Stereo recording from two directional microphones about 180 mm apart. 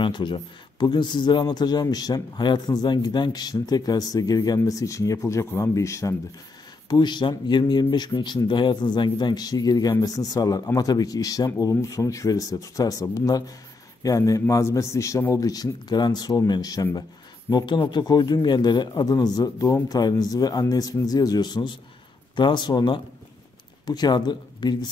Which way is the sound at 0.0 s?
25° left (ahead or behind).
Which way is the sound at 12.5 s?
20° left (ahead or behind).